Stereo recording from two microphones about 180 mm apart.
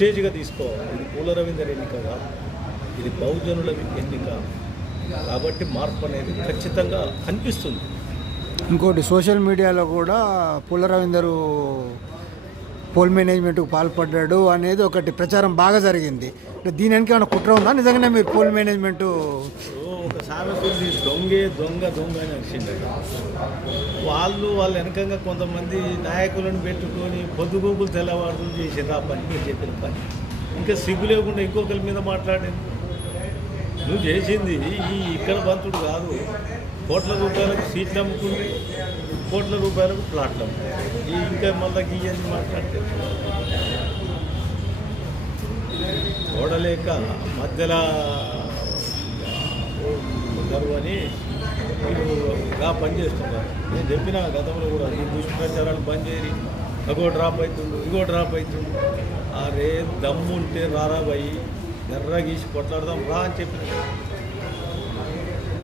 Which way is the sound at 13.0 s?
65° right (ahead or behind).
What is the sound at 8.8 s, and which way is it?
A man's voice, 65° right (ahead or behind).